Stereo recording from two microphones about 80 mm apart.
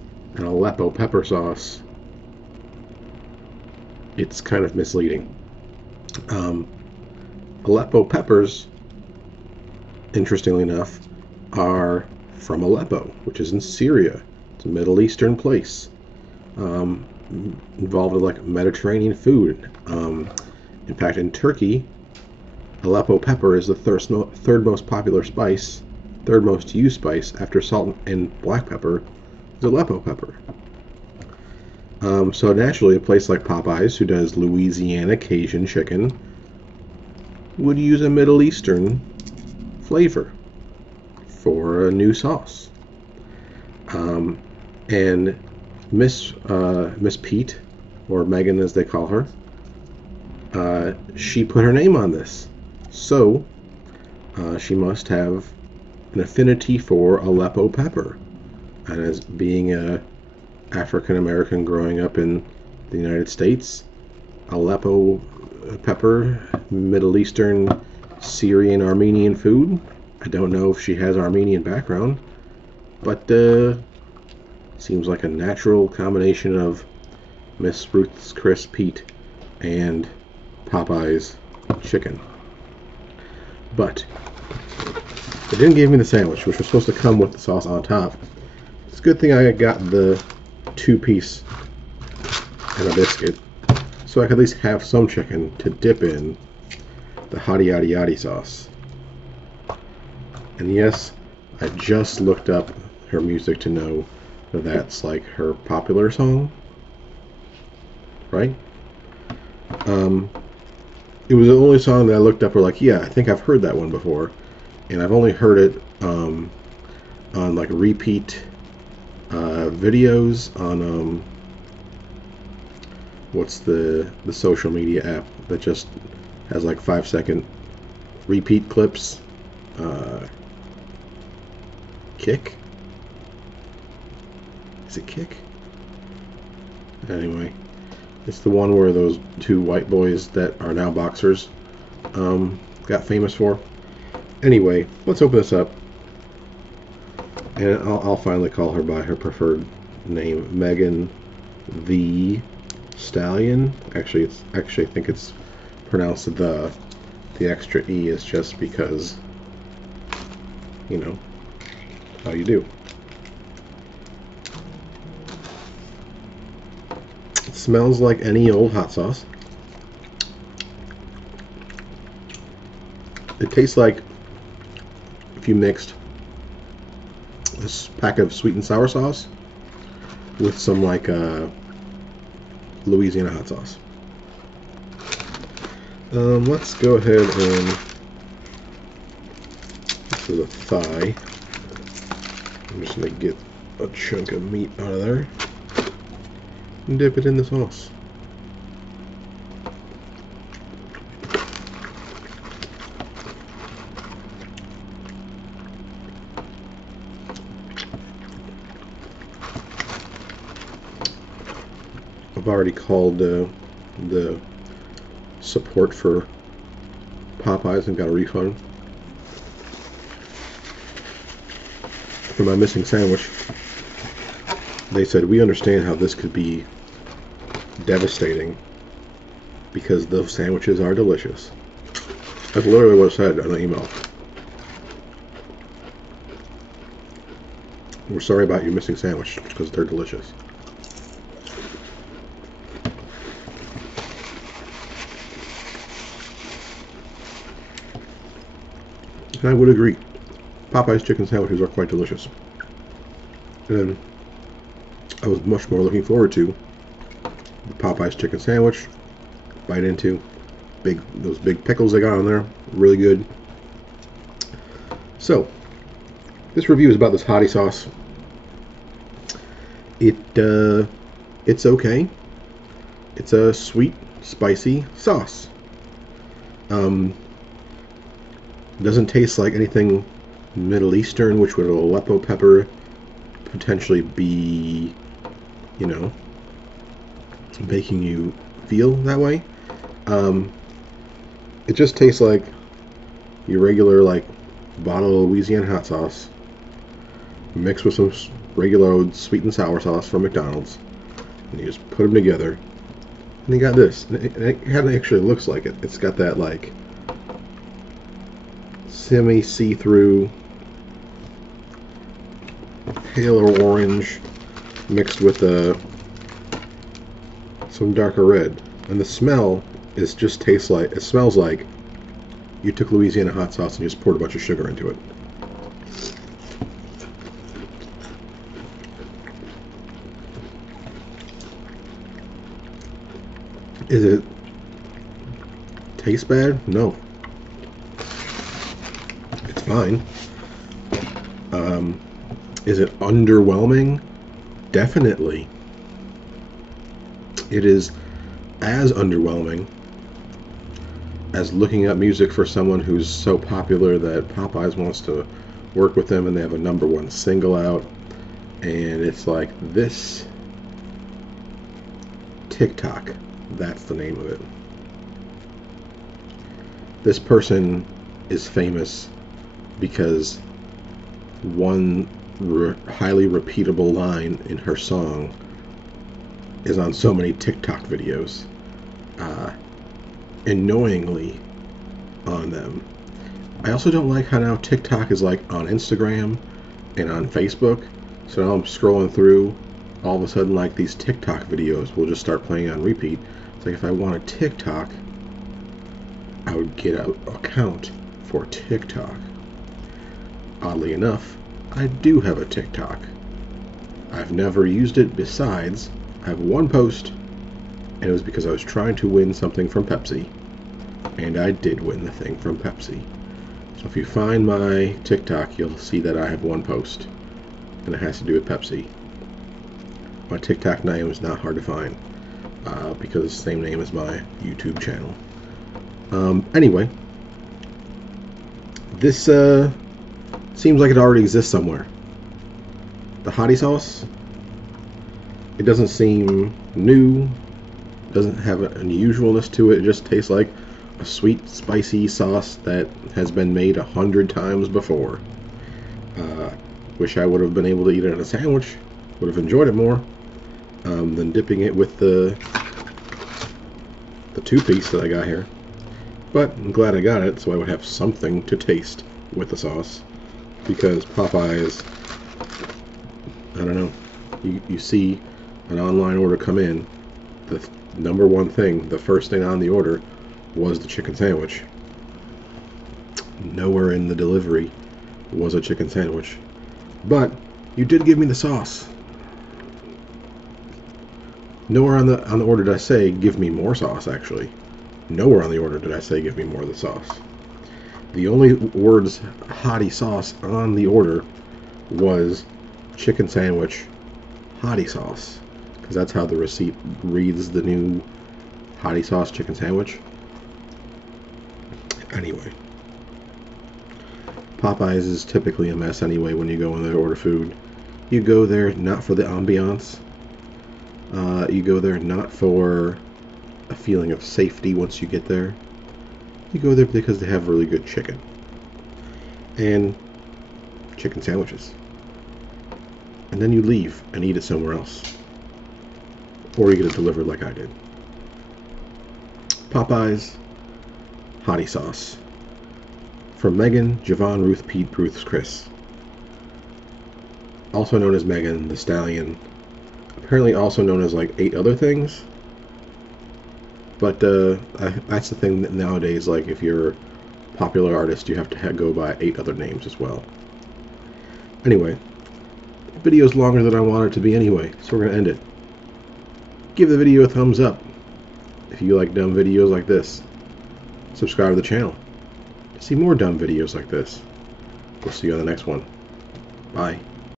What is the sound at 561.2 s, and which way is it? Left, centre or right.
A man's voice, centre.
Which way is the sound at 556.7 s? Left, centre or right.
Centre.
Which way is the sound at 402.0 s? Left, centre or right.
Centre.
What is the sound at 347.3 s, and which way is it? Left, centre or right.
Speech, centre.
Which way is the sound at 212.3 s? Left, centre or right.
Centre.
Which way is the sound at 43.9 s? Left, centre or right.
Centre.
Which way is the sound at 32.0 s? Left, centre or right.
Centre.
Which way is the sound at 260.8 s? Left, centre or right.
Centre.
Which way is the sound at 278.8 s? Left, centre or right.
Centre.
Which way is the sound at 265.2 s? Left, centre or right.
Centre.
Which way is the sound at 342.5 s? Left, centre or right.
Centre.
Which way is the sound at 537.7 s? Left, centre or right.
Centre.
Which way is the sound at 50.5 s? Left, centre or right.
Centre.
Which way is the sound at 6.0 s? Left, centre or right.
Centre.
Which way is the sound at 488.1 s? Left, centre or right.
Centre.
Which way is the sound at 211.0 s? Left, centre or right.
Centre.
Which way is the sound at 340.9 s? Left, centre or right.
Centre.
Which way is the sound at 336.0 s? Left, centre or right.
Centre.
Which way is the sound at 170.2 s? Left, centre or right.
Centre.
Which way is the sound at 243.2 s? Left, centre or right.
Left.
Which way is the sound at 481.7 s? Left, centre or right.
Centre.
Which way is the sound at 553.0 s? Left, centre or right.
Centre.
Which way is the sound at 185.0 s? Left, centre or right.
Centre.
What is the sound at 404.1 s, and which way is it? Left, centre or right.
Speech, centre.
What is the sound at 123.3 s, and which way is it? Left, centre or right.
Speech, centre.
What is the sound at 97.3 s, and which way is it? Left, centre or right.
Speech, centre.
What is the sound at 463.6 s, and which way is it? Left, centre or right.
Speech, centre.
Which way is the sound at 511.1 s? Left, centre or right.
Centre.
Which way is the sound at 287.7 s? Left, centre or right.
Centre.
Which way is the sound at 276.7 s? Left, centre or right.
Centre.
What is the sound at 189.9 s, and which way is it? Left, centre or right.
Typewriter, centre.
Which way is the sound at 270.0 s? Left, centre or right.
Centre.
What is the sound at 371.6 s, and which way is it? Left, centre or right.
Speech, centre.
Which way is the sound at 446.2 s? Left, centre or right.
Centre.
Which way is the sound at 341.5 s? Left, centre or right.
Centre.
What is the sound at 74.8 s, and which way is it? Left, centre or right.
Speech, centre.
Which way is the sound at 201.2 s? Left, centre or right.
Centre.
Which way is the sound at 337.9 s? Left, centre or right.
Centre.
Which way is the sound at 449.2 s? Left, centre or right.
Centre.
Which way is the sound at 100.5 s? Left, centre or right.
Centre.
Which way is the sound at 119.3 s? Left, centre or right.
Centre.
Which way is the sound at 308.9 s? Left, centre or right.
Centre.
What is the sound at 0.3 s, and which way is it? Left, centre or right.
Speech, centre.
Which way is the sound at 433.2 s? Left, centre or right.
Centre.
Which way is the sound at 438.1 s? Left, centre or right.
Centre.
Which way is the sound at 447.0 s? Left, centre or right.
Centre.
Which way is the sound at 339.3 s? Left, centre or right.
Centre.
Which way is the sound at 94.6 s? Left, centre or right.
Centre.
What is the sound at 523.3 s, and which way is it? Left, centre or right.
Speech, centre.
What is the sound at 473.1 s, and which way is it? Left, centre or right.
Speech, centre.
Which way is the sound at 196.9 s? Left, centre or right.
Centre.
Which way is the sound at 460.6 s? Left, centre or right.
Centre.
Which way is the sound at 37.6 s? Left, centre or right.
Centre.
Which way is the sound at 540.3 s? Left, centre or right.
Centre.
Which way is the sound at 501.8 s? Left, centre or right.
Centre.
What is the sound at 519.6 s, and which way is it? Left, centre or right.
Speech, centre.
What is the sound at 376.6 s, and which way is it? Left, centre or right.
Speech, centre.